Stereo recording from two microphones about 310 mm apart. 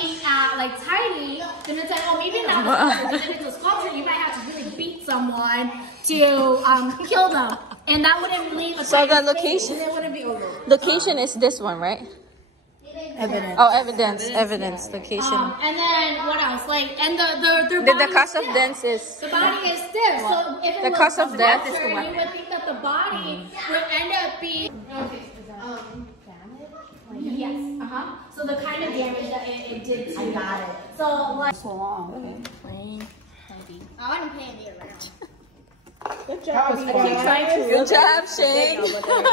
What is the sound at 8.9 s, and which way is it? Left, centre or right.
A woman's voice, centre.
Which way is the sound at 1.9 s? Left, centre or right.
Right.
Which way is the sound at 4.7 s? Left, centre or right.
Right.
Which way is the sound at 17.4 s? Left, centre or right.
Centre.